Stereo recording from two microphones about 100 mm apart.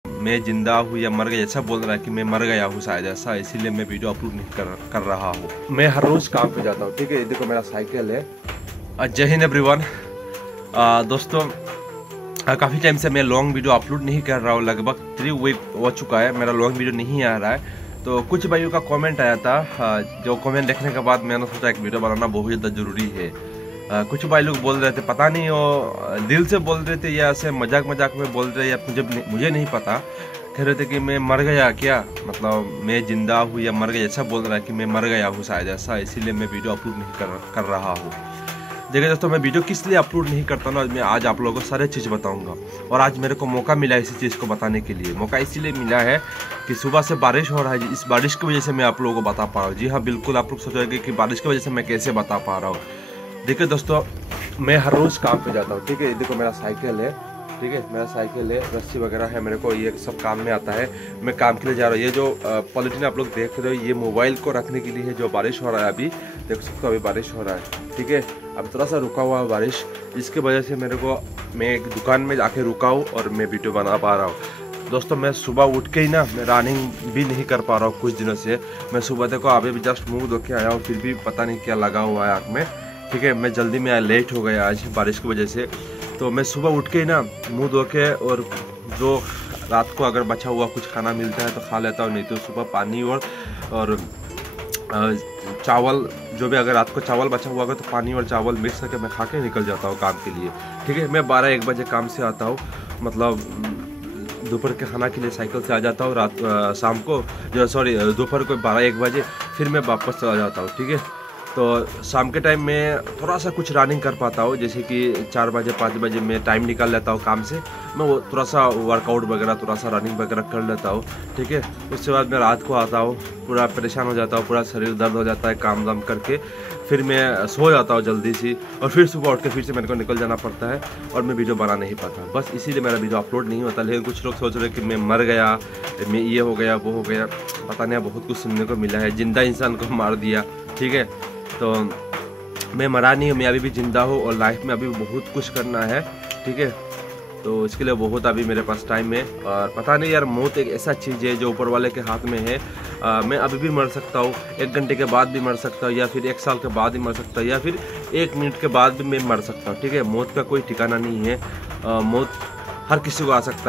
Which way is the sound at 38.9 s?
Centre (ahead or behind).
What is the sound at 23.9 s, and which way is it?
Speech, 5° left (ahead or behind).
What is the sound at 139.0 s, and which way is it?
Speech, centre (ahead or behind).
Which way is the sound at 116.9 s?
5° right (ahead or behind).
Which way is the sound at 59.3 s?
20° right (ahead or behind).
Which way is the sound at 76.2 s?
10° right (ahead or behind).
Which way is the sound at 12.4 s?
5° left (ahead or behind).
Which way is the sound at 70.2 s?
5° left (ahead or behind).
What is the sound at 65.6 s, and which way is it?
Speech, 15° right (ahead or behind).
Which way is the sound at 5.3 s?
15° right (ahead or behind).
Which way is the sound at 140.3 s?
Centre (ahead or behind).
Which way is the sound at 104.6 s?
10° right (ahead or behind).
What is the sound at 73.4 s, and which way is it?
Speech, 5° left (ahead or behind).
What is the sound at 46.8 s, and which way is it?
A man's voice, centre (ahead or behind).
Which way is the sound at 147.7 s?
Centre (ahead or behind).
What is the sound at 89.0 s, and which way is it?
Speech, 5° right (ahead or behind).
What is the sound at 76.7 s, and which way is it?
Speech, centre (ahead or behind).